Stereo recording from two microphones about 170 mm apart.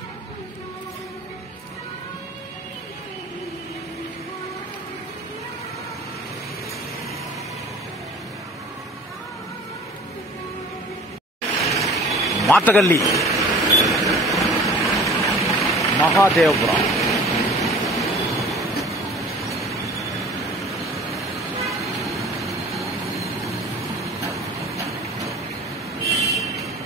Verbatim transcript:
ಮಾತಗಲ್ಲಿ Mahadevapura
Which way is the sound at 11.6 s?
Centre (ahead or behind).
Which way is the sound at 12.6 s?
15° left (ahead or behind).